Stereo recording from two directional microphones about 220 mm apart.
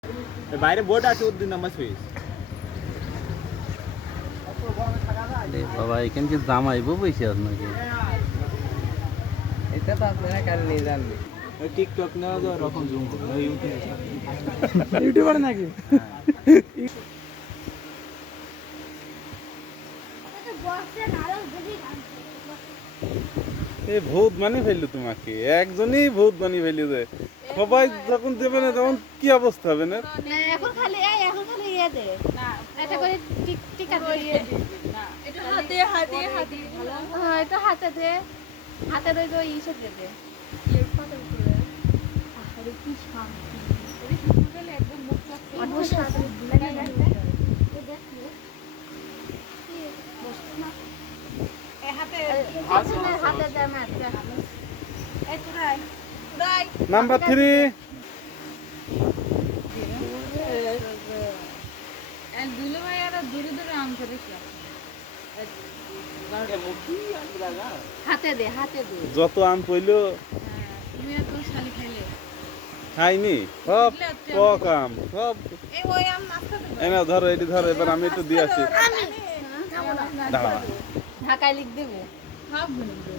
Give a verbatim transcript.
বাইরে বোর্ড আছে ওর দুই নাম্বার সুইচ। বাবা এখানে কি জামাইবো বসে আছে নাকি? এটা তো আপনারা কাল নিয়ে জানবে। ওই টিকটক না রকম জুম করে ওই ইউটিউব ইউটিউবার নাকি? এই ভূত বানিয়ে ফেললো তোমাকে, একজনই ভূত বানিয়ে ফেলি যে সবাই যখন দেবে না তখন কি অবস্থা হবে না? এখন খালি এখন খালি ইয়ে দে না, এটা করে টিক টিকা দিয়ে না, এটা হাতে হাতে হাতে হ্যাঁ এটা হাতে দে, হাতে দে তো ইসে দে দে এর পাতা করে। আরে কি শান্তি, এই শুনলে একদম মুখ লাগছে অন্য সাথে লাগে লাগবে। এই দেখ কি বসতে না এই হাতে হাতে হাতে দে না এই তুই নাম্বার থ্রি এন্ড দুলো ভাই আর দূরে দূরে আম করেছে হাতে দে হাতে দে যত আম কইলো তুমি এত শালি খাইলে খাইনি সব টক আম সব এই ওই আম নাস্তা দে এনা ধরো এটি ধরো এবার আমি একটু দিয়ে আসি দাঁড়া ঢাকায় লিখ দেব সব বলে দেব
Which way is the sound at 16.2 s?
5° left (ahead or behind).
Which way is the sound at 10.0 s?
20° left (ahead or behind).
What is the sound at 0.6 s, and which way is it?
Speech, centre (ahead or behind).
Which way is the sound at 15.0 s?
25° right (ahead or behind).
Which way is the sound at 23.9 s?
10° left (ahead or behind).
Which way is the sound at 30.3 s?
55° left (ahead or behind).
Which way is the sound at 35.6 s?
45° left (ahead or behind).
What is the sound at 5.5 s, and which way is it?
Speech, 5° left (ahead or behind).